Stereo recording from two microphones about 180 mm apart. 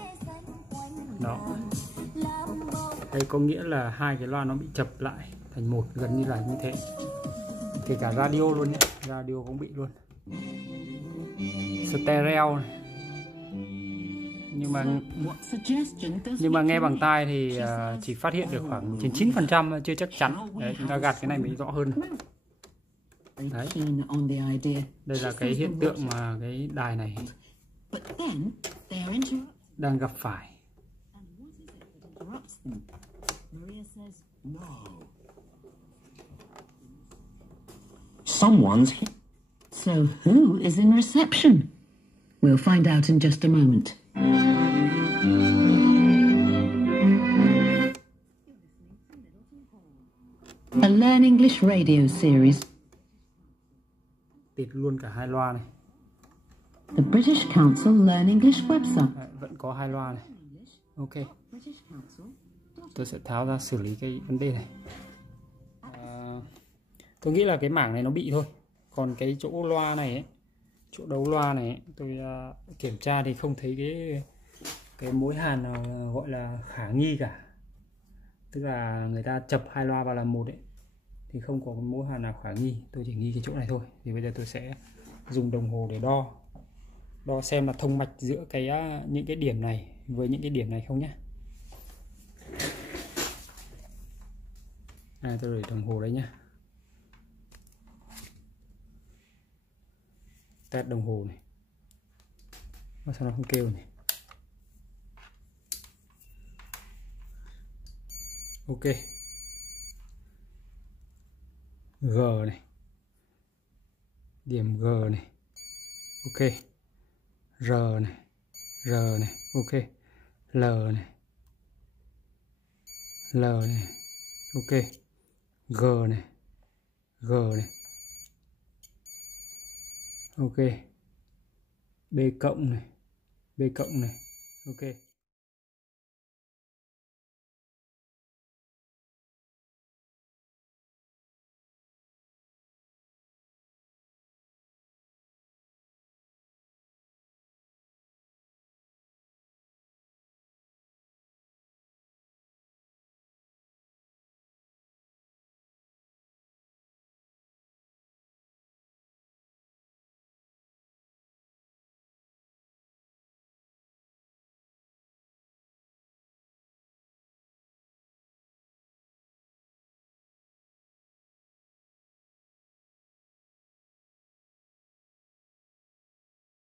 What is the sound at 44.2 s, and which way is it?
Music, 20° right (ahead or behind).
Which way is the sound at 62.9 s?
30° right (ahead or behind).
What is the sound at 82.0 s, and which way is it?
Speech, 55° left (ahead or behind).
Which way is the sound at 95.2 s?
75° left (ahead or behind).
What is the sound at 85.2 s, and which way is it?
Speech, 55° left (ahead or behind).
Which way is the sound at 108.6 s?
65° left (ahead or behind).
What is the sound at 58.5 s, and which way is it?
Speech, 25° right (ahead or behind).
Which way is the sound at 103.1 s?
65° left (ahead or behind).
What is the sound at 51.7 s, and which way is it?
Speech, 25° right (ahead or behind).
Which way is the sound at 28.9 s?
25° left (ahead or behind).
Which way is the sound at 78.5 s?
55° left (ahead or behind).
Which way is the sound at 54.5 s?
10° right (ahead or behind).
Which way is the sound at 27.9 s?
25° left (ahead or behind).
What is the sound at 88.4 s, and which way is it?
Speech, 35° left (ahead or behind).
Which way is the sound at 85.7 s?
40° left (ahead or behind).